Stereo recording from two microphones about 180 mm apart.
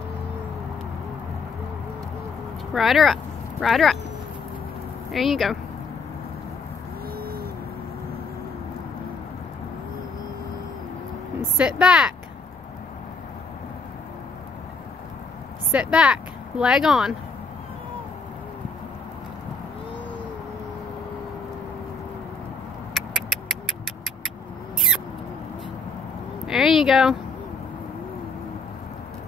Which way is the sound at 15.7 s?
5° right (ahead or behind).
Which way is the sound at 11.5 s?
5° right (ahead or behind).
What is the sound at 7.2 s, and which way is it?
Vehicle, 55° right (ahead or behind).